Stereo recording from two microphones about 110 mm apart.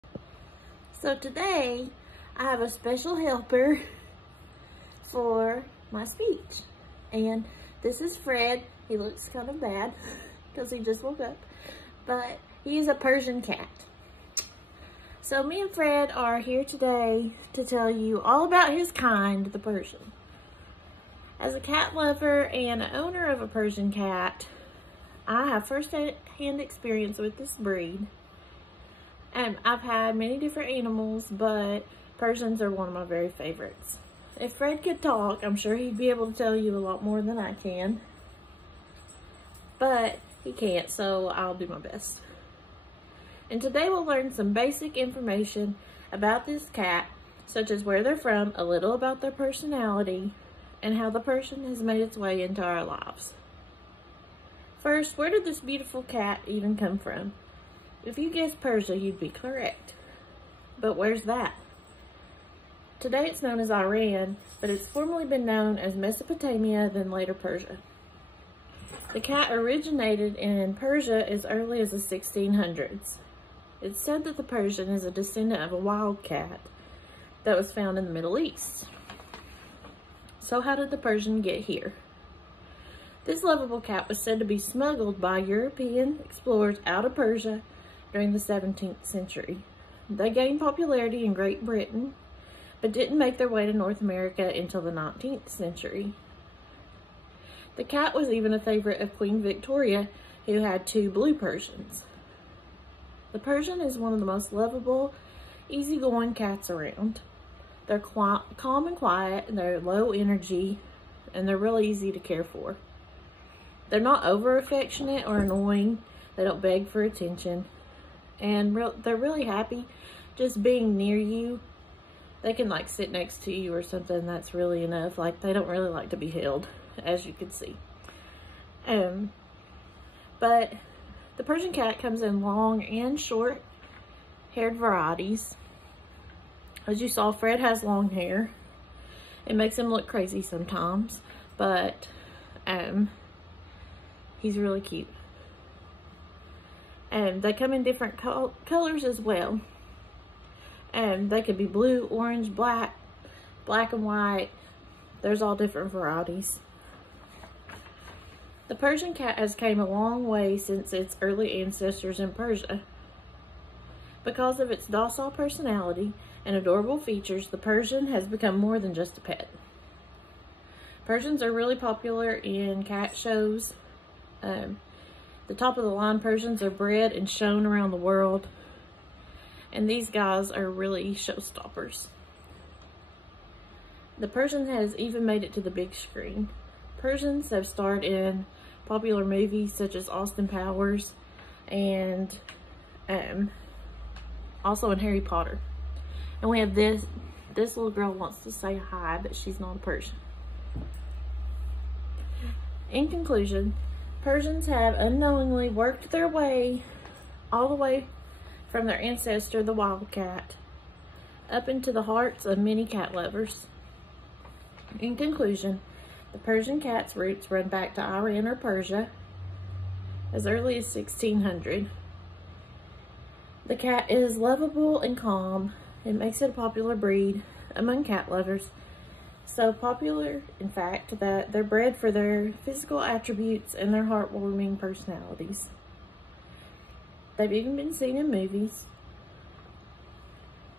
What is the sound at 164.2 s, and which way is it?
A woman's voice, 15° right (ahead or behind).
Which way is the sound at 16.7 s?
20° right (ahead or behind).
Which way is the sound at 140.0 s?
15° right (ahead or behind).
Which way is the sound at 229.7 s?
15° right (ahead or behind).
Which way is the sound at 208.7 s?
15° right (ahead or behind).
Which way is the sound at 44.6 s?
15° right (ahead or behind).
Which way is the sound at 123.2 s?
15° right (ahead or behind).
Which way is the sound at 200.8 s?
15° right (ahead or behind).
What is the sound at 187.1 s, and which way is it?
A woman's voice, 15° right (ahead or behind).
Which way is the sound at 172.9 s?
15° right (ahead or behind).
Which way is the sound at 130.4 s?
15° right (ahead or behind).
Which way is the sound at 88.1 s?
15° right (ahead or behind).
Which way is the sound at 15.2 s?
20° right (ahead or behind).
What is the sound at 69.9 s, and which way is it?
A woman's voice, 15° right (ahead or behind).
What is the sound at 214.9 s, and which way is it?
A woman's voice, 15° right (ahead or behind).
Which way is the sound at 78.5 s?
15° right (ahead or behind).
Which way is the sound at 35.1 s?
15° right (ahead or behind).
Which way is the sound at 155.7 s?
15° right (ahead or behind).